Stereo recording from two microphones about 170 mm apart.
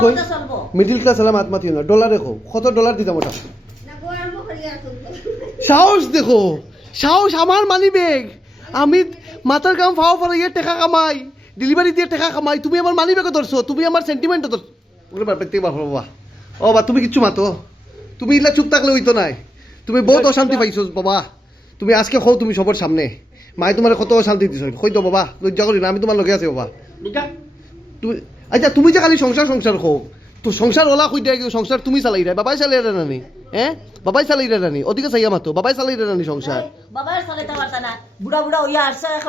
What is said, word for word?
middle class হলাম আত্মাতি না dollar দেখো কত ডলার দিতাম ওটা সাহস দেখো সাহস আমার মানি ব্যাগ আমি মাথার কাম ফাও পরে গিয়ে টাকা কামাই ডেলিভারি দিয়ে টাকা কামাই তুমি আমার মানি ব্যাগও ধরছো তুমি আমার সেন্টিমেন্টও ধরছো ওগুলো প্রত্যেকবার বাবা ও বা তুমি কিচ্ছু মাতো তুমি ইলা চুপ থাকলে হইতো নাই তুমি বহুত অশান্তি পাইছো বাবা তুমি আজকে খাও তুমি সবার সামনে মাই তোমার কত অশান্তি দিছ কই তো বাবা লজ্জা করি না আমি তোমার লগে আছি বাবা তুমি আচ্ছা তুমি যে খালি সংসার সংসার খো তো সংসার ওলা কই দেয় সংসার তুমি চালাই রে বাবাই চালাই রে নানি হ্যাঁ বাবাই চালাই রে নানি ওদিকে চাইয়া মাতো বাবাই চালাই রে নানি সংসার বাবাই চালাইতে পারতা না বুড়া বুড়া হইয়া আসছে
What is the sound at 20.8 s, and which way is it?
Speech, 30° left (ahead or behind).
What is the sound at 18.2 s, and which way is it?
A man's voice, 25° left (ahead or behind).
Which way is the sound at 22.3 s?
15° left (ahead or behind).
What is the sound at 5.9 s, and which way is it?
A man's voice, centre (ahead or behind).